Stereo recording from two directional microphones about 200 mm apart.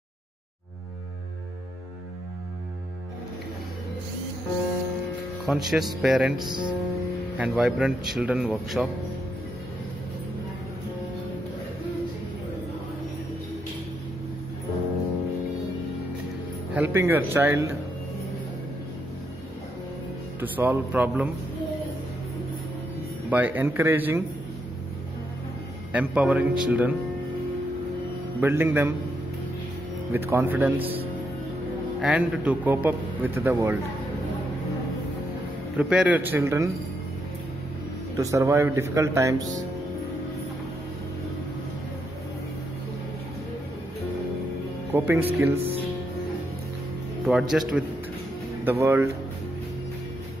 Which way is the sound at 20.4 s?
10° right (ahead or behind).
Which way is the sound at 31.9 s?
5° right (ahead or behind).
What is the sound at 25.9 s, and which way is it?
A man's voice, 5° right (ahead or behind).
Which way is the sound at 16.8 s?
10° right (ahead or behind).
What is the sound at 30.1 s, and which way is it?
A man's voice, 10° right (ahead or behind).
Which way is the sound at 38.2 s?
15° right (ahead or behind).